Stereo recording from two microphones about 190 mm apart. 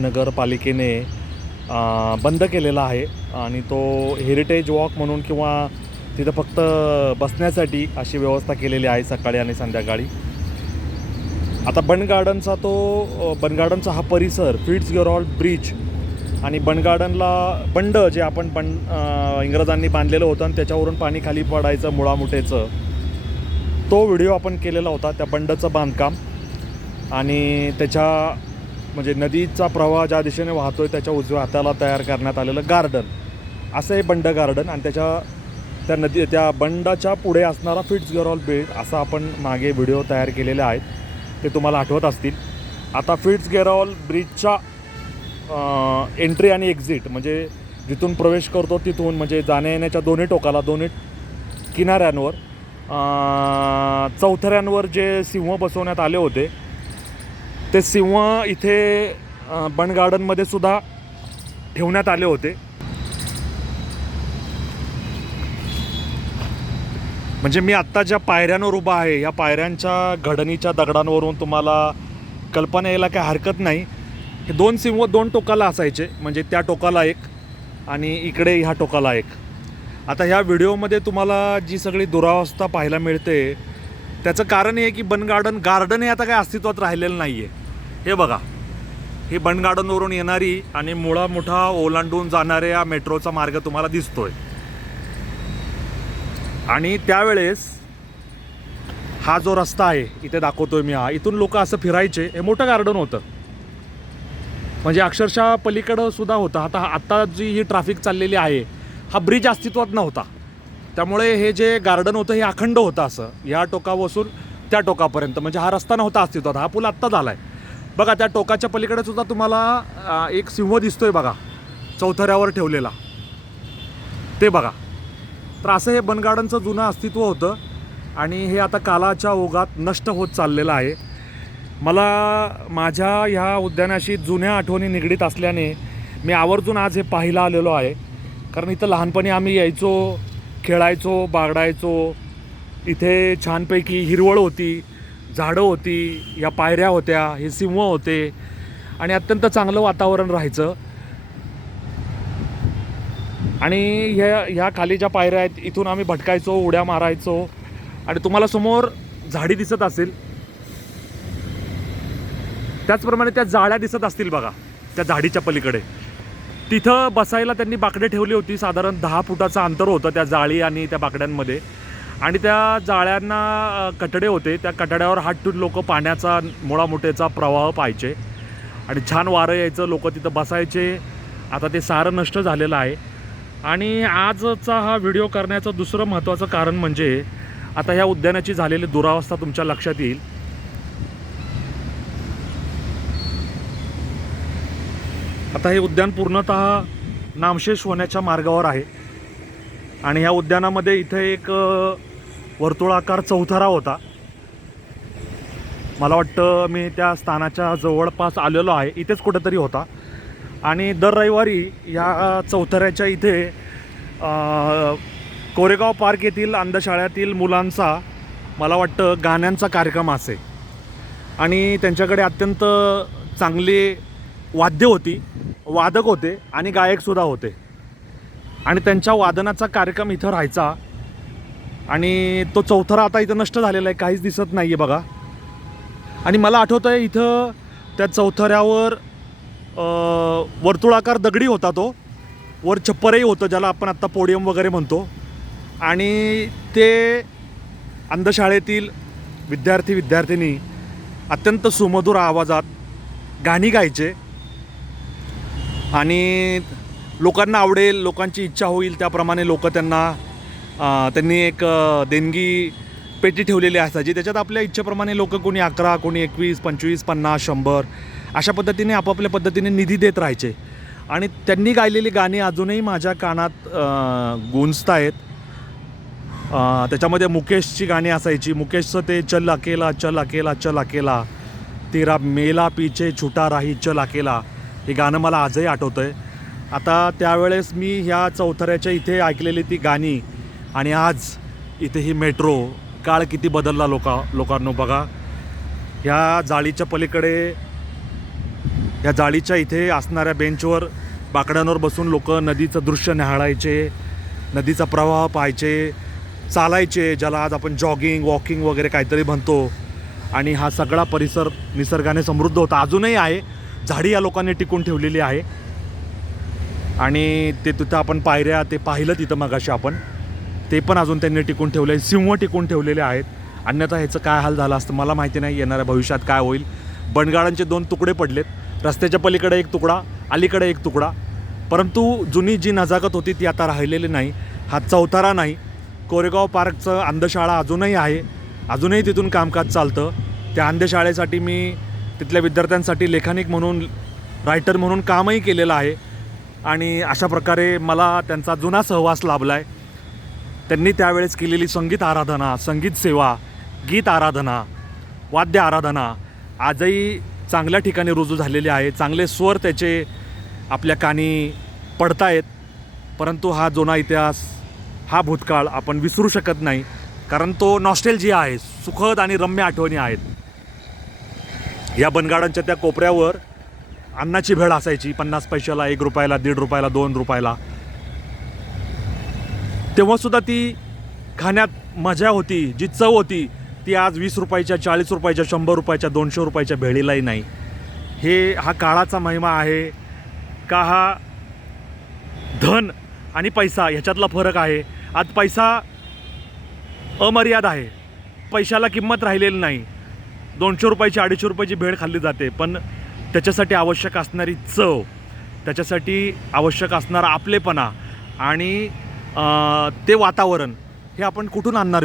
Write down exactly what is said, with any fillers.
नगरपालिकेने बंद केलेला आहे आणि तो हेरिटेज वॉक म्हणून किंवा तिथं फक्त बसण्यासाठी अशी व्यवस्था केलेली आहे सकाळी आणि संध्याकाळी. आता बन गार्डनचा तो बन गार्डनचा हा परिसर फिट्झगेराल्ड ब्रिज आणि बन गार्डनला बंड जे आपण बन इंग्रजांनी बांधलेलं होतं आणि त्याच्यावरून पाणी खाली पडायचं मुळामुठेचं, तो व्हिडिओ आपण केलेला होता त्या बंडचं बांधकाम आणि त्याच्या म्हणजे नदीचा प्रवाह ज्या दिशेने वाहतो आहे त्याच्या उजव्या हाताला तयार करण्यात आलेलं गार्डन असं आहे बंड गार्डन आणि त्याच्या त्या नदी त्या बंडाच्या पुढे असणारा फिट्झगेराल्ड ब्रिज असा आपण मागे व्हिडिओ तयार केलेले आहेत, ते तुम्हाला आठवत असतील. आता फिट्झगेराल्ड ब्रिजच्या एंट्री आणि एक्झिट म्हणजे जिथून प्रवेश करतो तिथून म्हणजे जाण्या येण्याच्या दोन्ही टोकाला दोन्ही किनाऱ्यांवर चौथऱ्यांवर जे सिंह बसवण्यात आले होते ते सिंह इथे बन गार्डनमध्ये सुद्धा ठेवण्यात आले होते. म्हणजे मी आत्ता ज्या पायऱ्यांवर उभा आहे या पायऱ्यांच्या घडणीच्या दगडांवरून तुम्हाला कल्पना यायला काही हरकत नाही. हे दोन सिंह दोन टोकाला असायचे, म्हणजे त्या टोकाला एक आणि इकडे ह्या टोकाला एक. आता ह्या व्हिडिओमध्ये तुम्हाला जी सगळी दुरावस्था पाहायला मिळते त्याचं कारण हे की बन गार्डन गार्डन हे आता काही अस्तित्वात राहिलेलं नाही आहे. हे बघा, हे बन गार्डनवरून येणारी आणि मुळा मोठा ओलांडून जाणाऱ्या मेट्रोचा मार्ग तुम्हाला दिसतोय. आणि त्यावेळेस हा जो रस्ता आहे इथे दाखवतोय मी, हा इथून लोक असं फिरायचे. हे मोठं गार्डन होतं, म्हणजे अक्षरशः पलीकडं सुद्धा होतं. आता आत्ता जी ही ट्रॅफिक चाललेली आहे हा ब्रिज अस्तित्वात नव्हता, त्यामुळे हे जे गार्डन होतं हे अखंड होतं असं ह्या टोकापासून त्या टोकापर्यंत. म्हणजे हा रस्ता नव्हता अस्तित्वात, हा पूल आत्ता झाला आहे. बघा त्या टोकाच्या पलीकडे सुद्धा तुम्हाला एक सिंह दिसतोय बघा चौथऱ्यावर ठेवलेला, ते बघा. तर असं हे बन गार्डनचं जुनं अस्तित्व होतं आणि हे आता कालाच्या ओघात नष्ट होत चाललेलं आहे. मला माझ्या ह्या उद्यानाशी जुन्या आठवणी निगडीत असल्याने मी आवर्जून आज हे पाहायला आलेलो आहे, कारण इथं लहानपणी आम्ही यायचो, खेळायचो, बागडायचो. इथे छानपैकी हिरवळ होती, झाडं होती, या पायऱ्या होत्या, हे सिंह होते आणि अत्यंत चांगलं वातावरण राहायचं. आणि ह्या ह्या खाली ज्या पायऱ्या आहेत इथून आम्ही भटकायचो, उड्या मारायचो. आणि तुम्हाला समोर झाडी दिसत असेल, त्याचप्रमाणे त्या जाळ्या दिसत असतील बघा त्या झाडीच्या पलीकडे. तिथं बसायला त्यांनी बाकडे ठेवली होती, साधारण दहा फुटाचं अंतर होतं त्या जाळी आणि त्या बाकड्यांमध्ये. आणि त्या जाळ्यांना कटडे होते, त्या कटड्यावर हात ठेवून लोक पाण्याचा मुळामुठेचा प्रवाह पाहायचे आणि छान वारं यायचं, लोक तिथं बसायचे. आता ते सारं नष्ट झालेलं आहे. आणि आजचा हा व्हिडिओ करण्याचं दुसरं महत्त्वाचं कारण म्हणजे आता ह्या उद्यानाची झालेली दुरावस्था तुमच्या लक्षात येईल. आता हे उद्यान पूर्णतः नामशेष होण्याच्या मार्गावर आहे आणि ह्या उद्यानामध्ये इथे एक वर्तुळाकार चौथरा होता. मला वाटतं मी त्या स्थानाच्या जवळपास आलेलो आहे, इथेच कुठेतरी होता. आणि दर रविवारी या चौथऱ्याच्या इथे कोरेगाव पार्क येथील अंधशाळेतील मुलांचा मला वाटतं गाण्यांचा कार्यक्रम असे आणि त्यांच्याकडे अत्यंत चांगले वाद्य होती, वादक होते आणि गायकसुद्धा होते आणि त्यांच्या वादनाचा कार्यक्रम इथं राहायचा आणि तो चौथरा आता इथं नष्ट झालेला आहे, काहीच दिसत नाही आहे बघा. आणि मला आठवतं आहे इथं त्या चौथऱ्यावर वर्तुळाकार दगडी होता, तो वर छप्परही होतं ज्याला आपण आत्ता पोडियम वगैरे म्हणतो. आणि ते अंधशाळेतील विद्यार्थी विद्यार्थिनी अत्यंत सुमधुर आवाजात गाणी गायचे आणि लोकांना आवडेल, लोकांची इच्छा होईल त्याप्रमाणे लोक त्यांना त्यांनी एक देणगी पेटी ठेवलेली असायची. त्याच्यात आपल्या इच्छेप्रमाणे लोक कोणी अकरा, कोणी एकवीस, पंचवीस, पन्नास, शंभर अशा पद्धतीने आपापल्या पद्धतीने निधी देत राहायचे. आणि त्यांनी गायलेली गाणी अजूनही माझ्या कानात गुंजत आहेत. त्याच्यामध्ये मुकेशची गाणी असायची. मुकेशचं ते चल अकेला चल अकेला चल अकेला तेरा मेला पीछे छुटा राही चल अकेला हे गाणं मला आजही आठवतं आहे. आता त्यावेळेस मी ह्या चौथऱ्याच्या इथे ऐकलेली ती गाणी आणि आज इथे ही मेट्रो. काळ किती बदलला लोका लोकांनो बघा. ह्या जाळीच्या पलीकडे ह्या जाळीच्या इथे असणाऱ्या बेंचवर बाकड्यांवर बसून लोक नदीचं दृश्य न्याहाळायचे, नदीचा प्रवाह पाहायचे, चालायचे, ज्याला आज आपण जॉगिंग वॉकिंग वगैरे काहीतरी म्हणतो. आणि हा सगळा परिसर निसर्गाने समृद्ध होता, अजूनही आहे. झाडी या लोकांनी टिकून ठेवलेली आहे आणि ते तिथं आपण पायऱ्या ते पाहिलं तिथं मगाशी आपण, ते पण अजून त्यांनी टिकून ठेवले. सिंह टिकून ठेवलेले आहेत, अन्यथा ह्याचं काय हाल झालं असतं मला माहिती नाही. येणाऱ्या भविष्यात काय होईल. बनगाळांचे दोन तुकडे पडलेत, रस्त्याच्या पलीकडे एक तुकडा, अलीकडे एक तुकडा. परंतु जुनी जी नजाकत होती ती आता राहिलेली नाही. हा चौथरा नाही, कोरेगाव पार्कचं अंधशाळा अजूनही आहे, अजूनही तिथून कामकाज चालतं. त्या अंधशाळेसाठी मी तिथल्या विद्यार्थ्यांसाठी लेखनिक म्हणून, रायटर म्हणून कामही केलेलं आहे आणि अशा प्रकारे मला त्यांचा जुना सहवास लाभला आहे. त्यांनी त्यावेळेस केलेली संगीत आराधना, संगीत सेवा, गीत आराधना, वाद्य आराधना आजही चांगल्या ठिकाणी रुजू झालेली आहे. चांगले स्वर त्याचे आपल्या कानी पडतायत. परंतु हा जुना इतिहास, हा भूतकाळ आपण विसरू शकत नाही, कारण तो नॉस्टॅल्जिया आहे, सुखद आणि रम्य आठवणी आहेत. या बनगाडांच्या त्या कोपऱ्यावर अन्नाची भेळ असायची, पन्नास पैशाला, एक रुपयाला, दीड रुपयाला, दोन रुपयाला. तेव्हासुद्धा ती खाण्यात मजा होती, जी चव होती ती आज वीस रुपयाच्या, चाळीस रुपयाच्या, शंभर रुपयाच्या, दोनशे रुपयाच्या भेळीलाही नाही. हे हा काळाचा महिमा आहे का हा धन आणि पैसा ह्याच्यातला फरक आहे. आज पैसा अमर्याद आहे, पैशाला किंमत राहिलेली नाही. दोनशे रुपयाची, अडीचशे रुपयाची भेळ खाल्ली जाते, पण त्याच्यासाठी आवश्यक असणारी चव, त्याच्यासाठी आवश्यक असणारा आपलेपणा आणि ते वातावरण हे आपण कुठून आणणार.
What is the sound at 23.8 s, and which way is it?
Speech, 5° left (ahead or behind).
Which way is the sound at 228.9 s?
5° right (ahead or behind).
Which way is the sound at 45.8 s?
10° left (ahead or behind).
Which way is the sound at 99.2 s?
5° left (ahead or behind).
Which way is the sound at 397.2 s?
5° left (ahead or behind).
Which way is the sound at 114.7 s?
5° left (ahead or behind).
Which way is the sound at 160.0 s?
10° left (ahead or behind).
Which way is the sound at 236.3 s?
5° left (ahead or behind).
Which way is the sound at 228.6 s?
5° right (ahead or behind).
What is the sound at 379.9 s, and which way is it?
Speech, centre (ahead or behind).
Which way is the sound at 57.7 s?
10° left (ahead or behind).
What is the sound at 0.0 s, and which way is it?
Speech, 10° left (ahead or behind).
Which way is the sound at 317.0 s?
5° right (ahead or behind).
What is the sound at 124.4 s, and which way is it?
Speech, 5° left (ahead or behind).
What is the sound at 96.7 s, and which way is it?
Speech, 5° left (ahead or behind).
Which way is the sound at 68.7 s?
Centre (ahead or behind).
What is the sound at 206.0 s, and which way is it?
Speech, 10° left (ahead or behind).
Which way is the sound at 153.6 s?
5° left (ahead or behind).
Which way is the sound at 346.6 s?
10° left (ahead or behind).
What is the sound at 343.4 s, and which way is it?
A man's voice, 5° left (ahead or behind).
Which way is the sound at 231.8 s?
Centre (ahead or behind).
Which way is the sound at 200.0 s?
10° left (ahead or behind).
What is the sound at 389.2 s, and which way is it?
Speech, 10° left (ahead or behind).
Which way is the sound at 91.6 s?
Centre (ahead or behind).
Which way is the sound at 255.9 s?
5° left (ahead or behind).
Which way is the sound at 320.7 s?
Centre (ahead or behind).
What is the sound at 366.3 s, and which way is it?
Speech, 5° left (ahead or behind).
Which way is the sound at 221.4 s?
10° left (ahead or behind).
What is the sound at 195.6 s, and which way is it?
Speech, 5° left (ahead or behind).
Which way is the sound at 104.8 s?
Centre (ahead or behind).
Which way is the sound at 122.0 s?
5° left (ahead or behind).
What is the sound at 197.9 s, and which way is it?
Speech, 5° left (ahead or behind).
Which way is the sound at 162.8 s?
15° left (ahead or behind).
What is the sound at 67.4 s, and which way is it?
Speech, centre (ahead or behind).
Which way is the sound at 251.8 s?
5° left (ahead or behind).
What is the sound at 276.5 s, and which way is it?
Speech, 5° left (ahead or behind).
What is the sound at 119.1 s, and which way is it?
Speech, 20° left (ahead or behind).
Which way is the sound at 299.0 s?
Centre (ahead or behind).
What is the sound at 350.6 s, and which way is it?
A man's voice, 5° left (ahead or behind).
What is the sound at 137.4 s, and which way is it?
Speech, 10° left (ahead or behind).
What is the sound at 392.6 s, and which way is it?
Speech, 10° left (ahead or behind).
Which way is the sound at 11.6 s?
10° left (ahead or behind).